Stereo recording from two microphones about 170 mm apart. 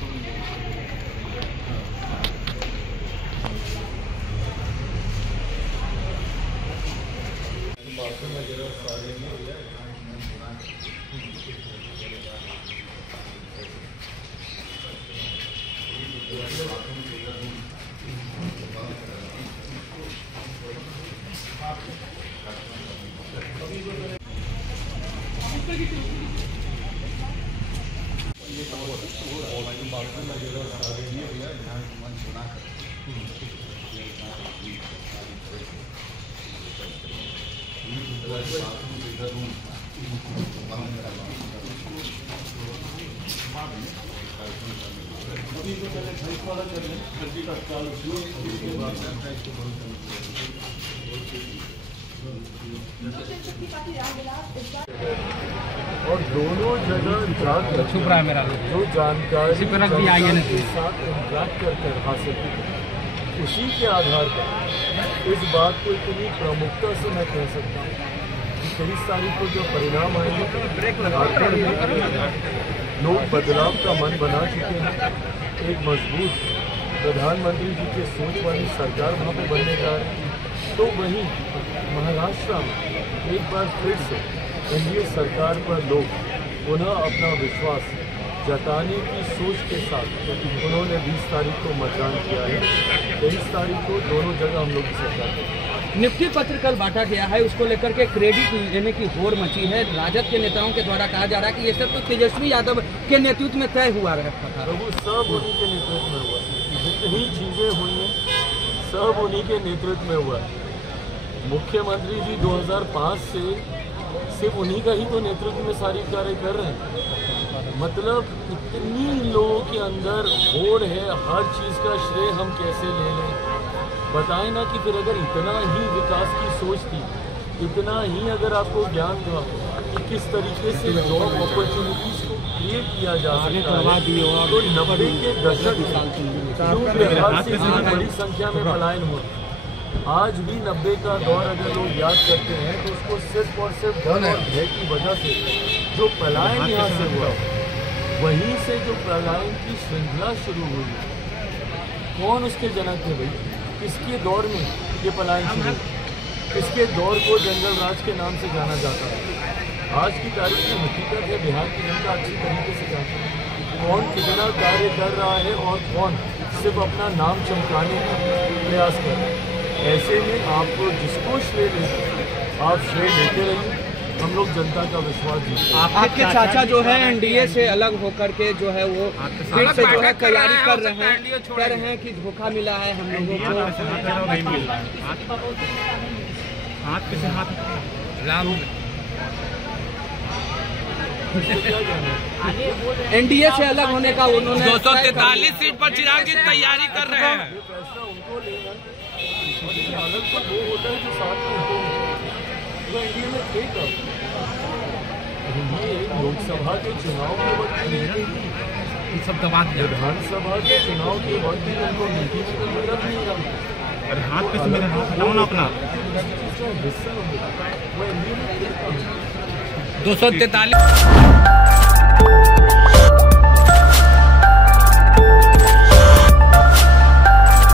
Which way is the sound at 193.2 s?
10° right (ahead or behind).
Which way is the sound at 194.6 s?
40° right (ahead or behind).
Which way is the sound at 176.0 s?
10° right (ahead or behind).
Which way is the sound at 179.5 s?
20° left (ahead or behind).